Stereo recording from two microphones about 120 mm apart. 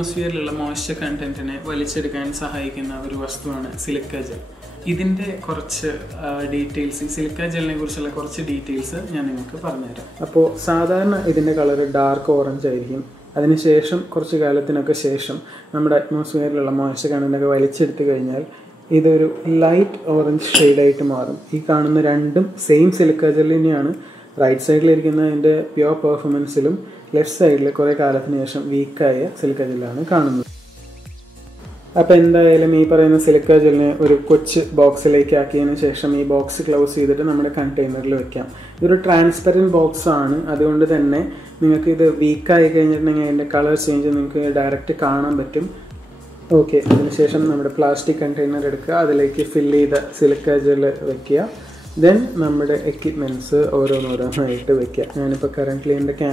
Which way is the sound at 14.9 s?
60° right (ahead or behind).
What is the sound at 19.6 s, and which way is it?
Speech, 40° right (ahead or behind).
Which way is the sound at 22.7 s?
30° right (ahead or behind).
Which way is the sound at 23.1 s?
45° right (ahead or behind).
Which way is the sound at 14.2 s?
35° right (ahead or behind).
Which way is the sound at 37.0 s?
55° right (ahead or behind).